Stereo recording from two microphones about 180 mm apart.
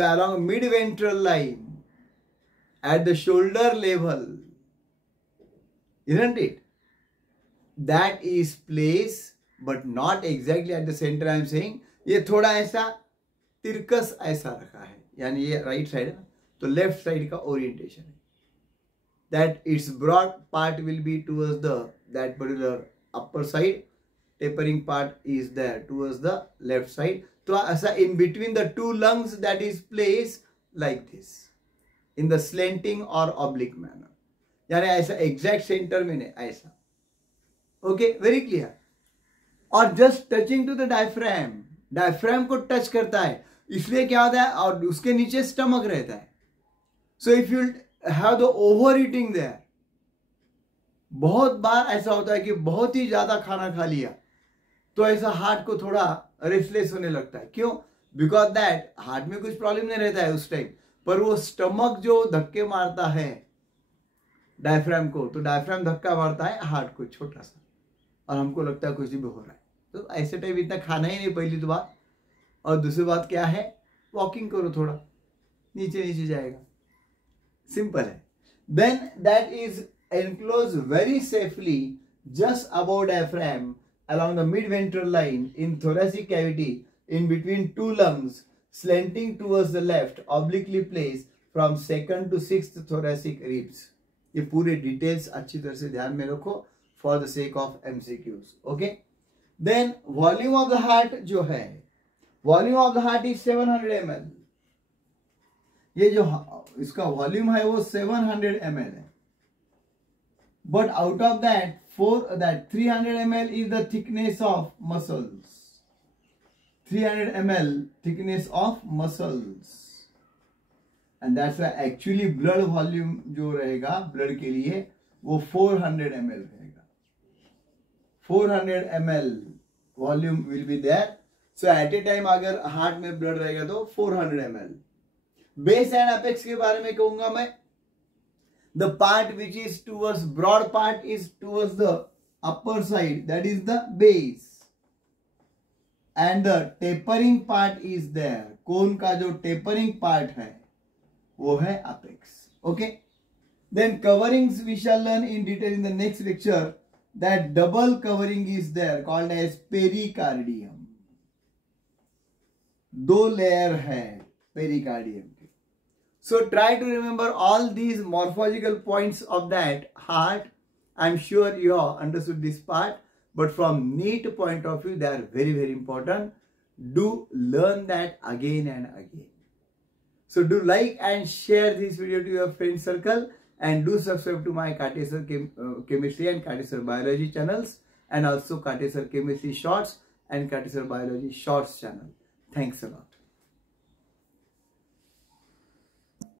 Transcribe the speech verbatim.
along mid-ventral line at the shoulder level, isn't it? That is place, but not exactly at the center. I am saying ये थोड़ा ऐसा तिरकस ऐसा रखा है, यानी ये राइट साइड है ना, तो लेफ्ट साइड का ओरिएंटेशन है. That its broad part will be towards the that particular upper side, tapering part is there towards the left side. So ऐसा in between the two lungs that is placed like this in the slanting or oblique manner. यानी ऐसा exact center में नहीं, ऐसा. Okay, very clear. और just touching to the diaphragm, diaphragm को touch करता है, इसलिए क्या होता है, और उसके नीचे stomach रहता है. So if you have the overeating there, बहुत बार ऐसा होता है कि बहुत ही ज्यादा खाना खा लिया तो ऐसा हार्ट को थोड़ा रेस्टलेस होने लगता है. क्यों? बिकॉज दैट हार्ट में कुछ प्रॉब्लम नहीं रहता है उस टाइम, पर वो स्टमक जो धक्के मारता है डायफ्राम को, तो डायफ्राम धक्का मारता है हार्ट को छोटा सा, और हमको लगता है कुछ भी हो रहा है. तो ऐसे टाइम इतना खाना ही नहीं, पहली तो बात. और दूसरी बात क्या है, वॉकिंग करो, थोड़ा नीचे नीचे जाएगा. सिंपल है. Then that is enclosed very safely just above diaphragm along the mid-ventral line in thoracic cavity in between two lungs, slanting towards the left, obliquely placed from second to sixth thoracic ribs. ये पूरे details अच्छी तरह से ध्यान में रखो for the sake of M C Qs. Okay. Then volume of the heart जो है, volume of the heart is seven hundred milliliters. ये जो इसका volume है वो seven hundred milliliters है. But out of that, four that three hundred milliliters is the thickness of muscles. three hundred milliliters thickness of muscles, and that's why actually blood volume जो रहेगा blood के लिए वो four hundred milliliters रहेगा. four hundred milliliters volume will be there. So at a time अगर heart में blood रहेगा तो four hundred milliliters. Base and apex के बारे में कहूँगा मैं. The part which is towards broad part is towards the upper side, that is the base, and the tapering part is there. Cone का जो tapering part है वो है apex. Okay. Then coverings we shall learn in detail in the next lecture. That double covering is there called as pericardium. दो layer है pericardium. So try to remember all these morphological points of that heart. I'm sure you have understood this part, but from neat point of view, they are very, very important. Do learn that again and again. So do like and share this video to your friend circle, and do subscribe to my Katesar Chem uh, Chemistry and Katesar Biology channels, and also Katesar Chemistry Shorts and Katesar Biology Shorts channel. Thanks a lot.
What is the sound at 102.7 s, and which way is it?
Speech, 5° right (ahead or behind).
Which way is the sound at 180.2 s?
10° left (ahead or behind).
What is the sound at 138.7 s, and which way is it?
Speech, 15° right (ahead or behind).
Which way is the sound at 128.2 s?
5° right (ahead or behind).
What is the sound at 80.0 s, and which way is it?
Speech, 15° right (ahead or behind).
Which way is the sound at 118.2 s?
10° right (ahead or behind).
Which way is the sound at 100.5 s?
30° right (ahead or behind).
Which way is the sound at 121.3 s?
10° right (ahead or behind).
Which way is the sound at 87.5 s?
15° right (ahead or behind).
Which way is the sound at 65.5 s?
5° left (ahead or behind).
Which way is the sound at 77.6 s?
5° left (ahead or behind).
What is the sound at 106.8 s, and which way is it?
Speech, 15° right (ahead or behind).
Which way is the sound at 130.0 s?
10° right (ahead or behind).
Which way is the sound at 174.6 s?
10° left (ahead or behind).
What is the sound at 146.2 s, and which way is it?
Speech, 15° right (ahead or behind).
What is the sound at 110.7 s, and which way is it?
Speech, 10° right (ahead or behind).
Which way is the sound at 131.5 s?
35° right (ahead or behind).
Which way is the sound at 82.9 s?
15° right (ahead or behind).